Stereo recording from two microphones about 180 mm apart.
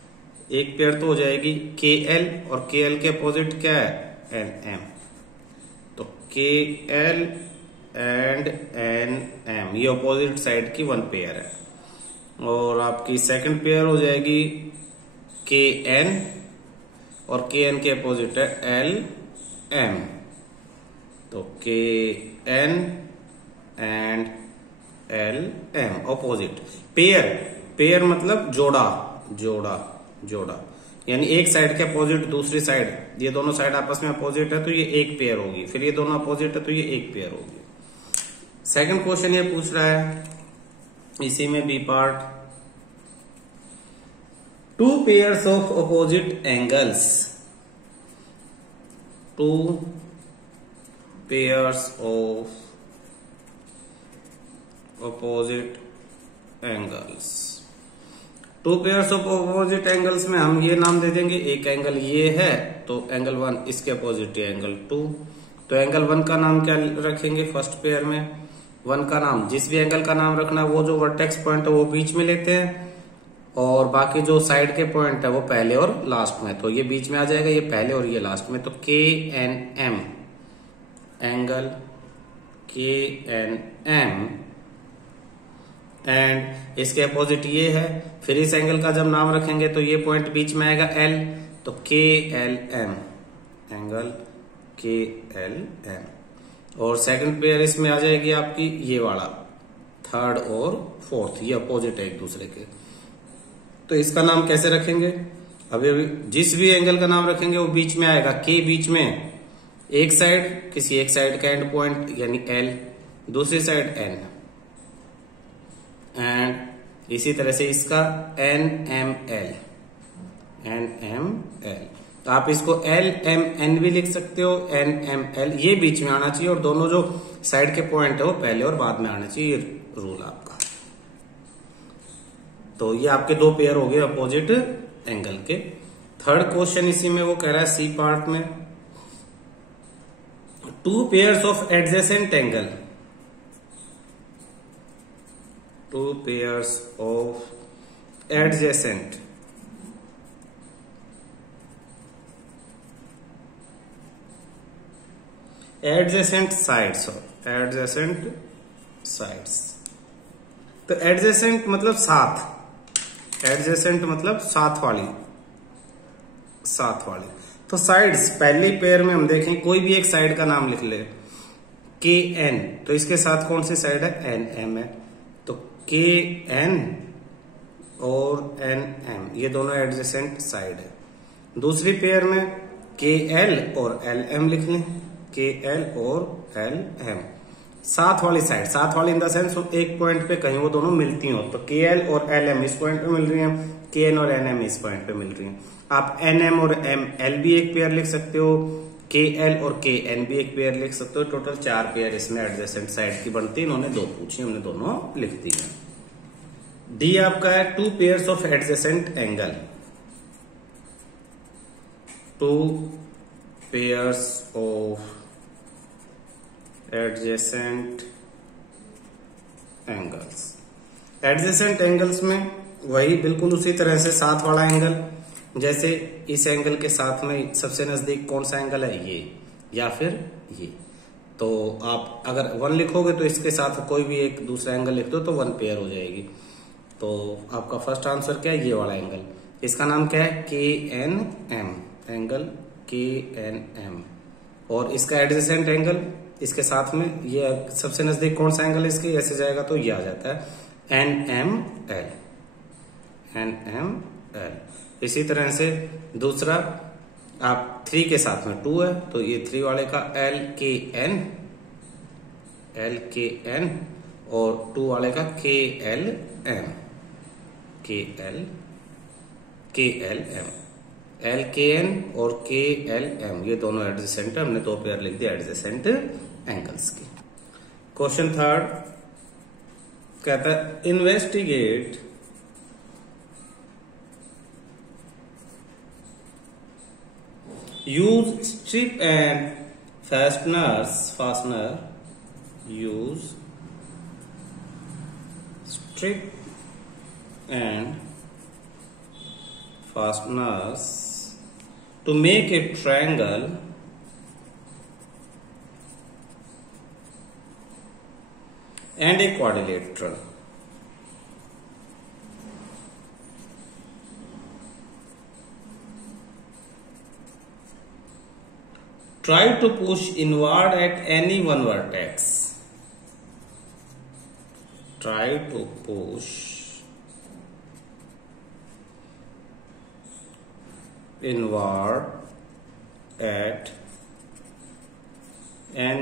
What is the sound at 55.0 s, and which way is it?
A man's voice, 25° left (ahead or behind).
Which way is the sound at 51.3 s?
25° left (ahead or behind).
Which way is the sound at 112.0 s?
25° left (ahead or behind).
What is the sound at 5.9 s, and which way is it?
A man's voice, 25° left (ahead or behind).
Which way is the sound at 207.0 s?
25° left (ahead or behind).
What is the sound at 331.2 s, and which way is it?
Speech, 25° left (ahead or behind).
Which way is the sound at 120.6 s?
25° left (ahead or behind).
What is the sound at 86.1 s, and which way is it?
A man's voice, 25° left (ahead or behind).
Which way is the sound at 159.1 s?
25° left (ahead or behind).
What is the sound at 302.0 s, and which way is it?
Speech, 30° left (ahead or behind).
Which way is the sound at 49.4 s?
25° left (ahead or behind).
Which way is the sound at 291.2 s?
30° left (ahead or behind).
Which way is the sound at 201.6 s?
20° left (ahead or behind).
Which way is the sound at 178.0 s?
20° left (ahead or behind).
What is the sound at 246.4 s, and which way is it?
A man's voice, 20° left (ahead or behind).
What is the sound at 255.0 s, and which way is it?
A man's voice, 20° left (ahead or behind).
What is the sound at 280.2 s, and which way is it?
Speech, 25° left (ahead or behind).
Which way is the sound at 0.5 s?
25° left (ahead or behind).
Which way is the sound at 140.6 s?
30° left (ahead or behind).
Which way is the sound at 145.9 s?
20° left (ahead or behind).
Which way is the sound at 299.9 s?
30° left (ahead or behind).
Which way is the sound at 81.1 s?
25° left (ahead or behind).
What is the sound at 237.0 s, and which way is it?
A man's voice, 25° left (ahead or behind).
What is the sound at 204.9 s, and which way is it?
A man's voice, 10° left (ahead or behind).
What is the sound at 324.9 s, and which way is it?
Speech, 30° left (ahead or behind).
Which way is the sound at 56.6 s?
25° left (ahead or behind).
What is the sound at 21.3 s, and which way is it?
Mantra, 25° left (ahead or behind).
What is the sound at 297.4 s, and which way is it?
Speech, 30° left (ahead or behind).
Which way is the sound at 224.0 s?
15° left (ahead or behind).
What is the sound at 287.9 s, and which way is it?
Speech, 35° left (ahead or behind).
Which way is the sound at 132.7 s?
20° left (ahead or behind).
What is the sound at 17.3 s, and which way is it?
A man's voice, 25° left (ahead or behind).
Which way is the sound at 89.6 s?
25° left (ahead or behind).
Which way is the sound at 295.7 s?
30° left (ahead or behind).